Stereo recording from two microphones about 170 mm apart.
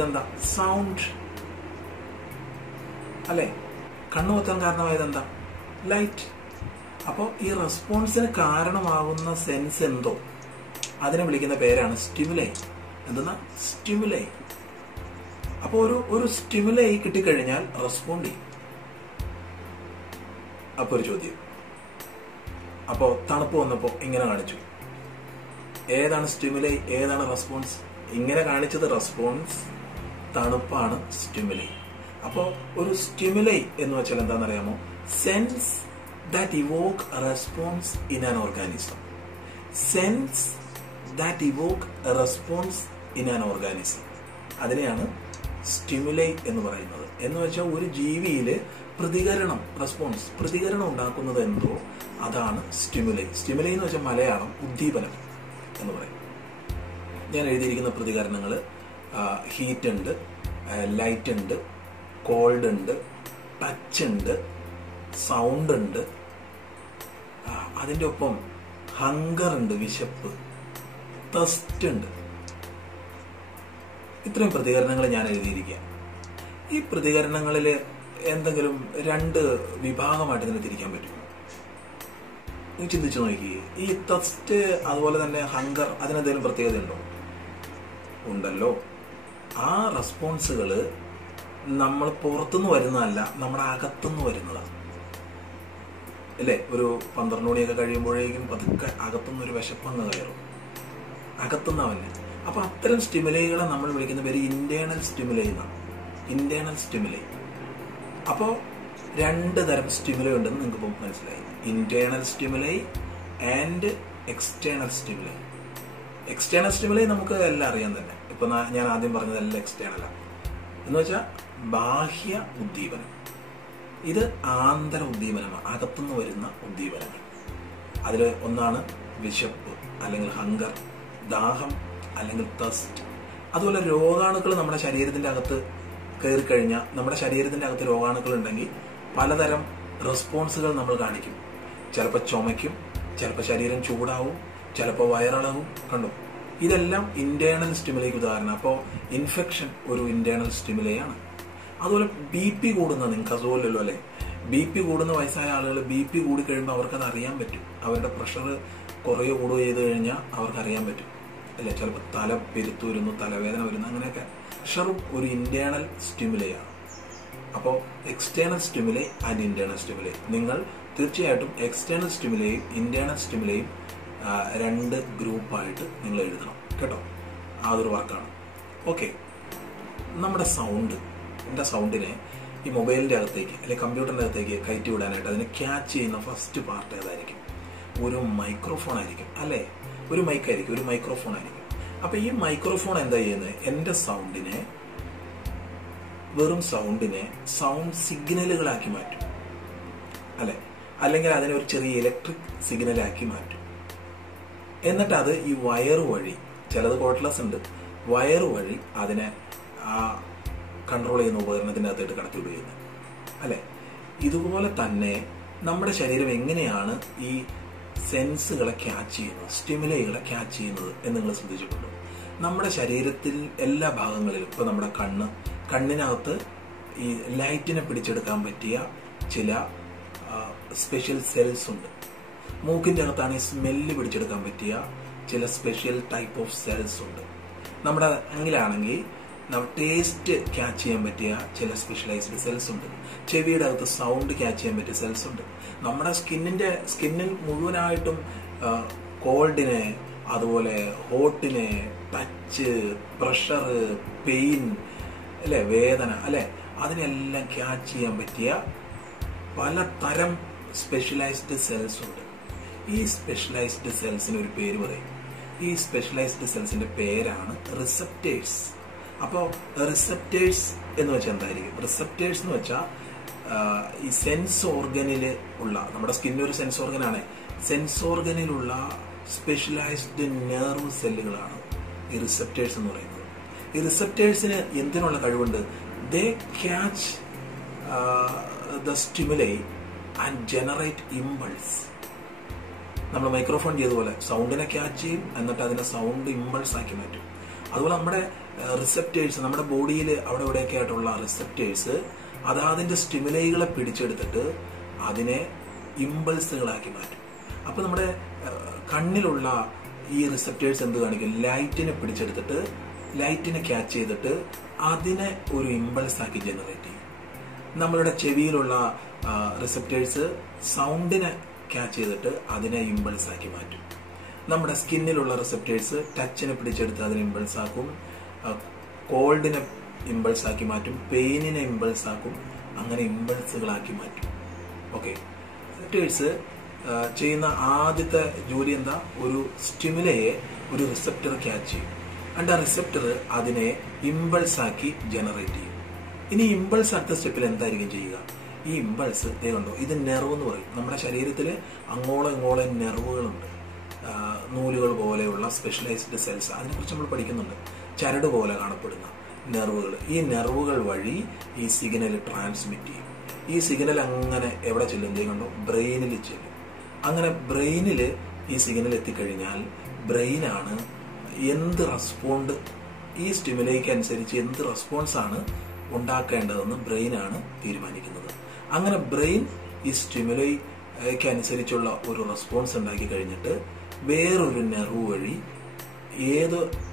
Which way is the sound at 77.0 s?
30° left (ahead or behind).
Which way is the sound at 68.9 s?
30° left (ahead or behind).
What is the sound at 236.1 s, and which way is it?
A man's voice, 30° left (ahead or behind).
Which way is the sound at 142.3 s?
20° left (ahead or behind).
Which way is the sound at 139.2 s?
30° left (ahead or behind).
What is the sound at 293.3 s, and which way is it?
Speech, 30° left (ahead or behind).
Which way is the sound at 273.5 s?
30° left (ahead or behind).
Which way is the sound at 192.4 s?
30° left (ahead or behind).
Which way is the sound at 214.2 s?
30° left (ahead or behind).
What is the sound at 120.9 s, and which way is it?
A man's voice, 30° left (ahead or behind).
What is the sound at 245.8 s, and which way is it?
A man's voice, 25° left (ahead or behind).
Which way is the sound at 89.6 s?
30° left (ahead or behind).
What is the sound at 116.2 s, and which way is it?
A man's voice, 30° left (ahead or behind).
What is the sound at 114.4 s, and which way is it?
A man's voice, 30° left (ahead or behind).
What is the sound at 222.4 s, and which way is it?
A man's voice, 30° left (ahead or behind).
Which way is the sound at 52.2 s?
30° left (ahead or behind).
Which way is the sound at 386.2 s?
30° left (ahead or behind).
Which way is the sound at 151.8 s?
30° left (ahead or behind).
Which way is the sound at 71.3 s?
30° left (ahead or behind).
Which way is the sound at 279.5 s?
30° left (ahead or behind).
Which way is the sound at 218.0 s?
30° left (ahead or behind).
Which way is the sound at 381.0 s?
30° left (ahead or behind).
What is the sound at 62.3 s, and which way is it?
A man's voice, 30° left (ahead or behind).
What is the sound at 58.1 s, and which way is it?
A man's voice, 30° left (ahead or behind).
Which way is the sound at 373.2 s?
30° left (ahead or behind).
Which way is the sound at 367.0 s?
30° left (ahead or behind).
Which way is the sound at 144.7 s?
30° left (ahead or behind).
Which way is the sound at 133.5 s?
30° left (ahead or behind).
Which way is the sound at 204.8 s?
30° left (ahead or behind).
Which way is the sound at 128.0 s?
30° left (ahead or behind).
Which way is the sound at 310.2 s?
30° left (ahead or behind).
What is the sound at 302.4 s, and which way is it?
Speech, 30° left (ahead or behind).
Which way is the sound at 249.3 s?
30° left (ahead or behind).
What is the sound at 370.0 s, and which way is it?
Speech, 30° left (ahead or behind).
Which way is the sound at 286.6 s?
25° left (ahead or behind).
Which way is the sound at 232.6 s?
30° left (ahead or behind).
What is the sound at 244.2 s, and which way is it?
A man's voice, 30° left (ahead or behind).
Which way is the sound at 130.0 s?
30° left (ahead or behind).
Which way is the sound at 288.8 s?
25° left (ahead or behind).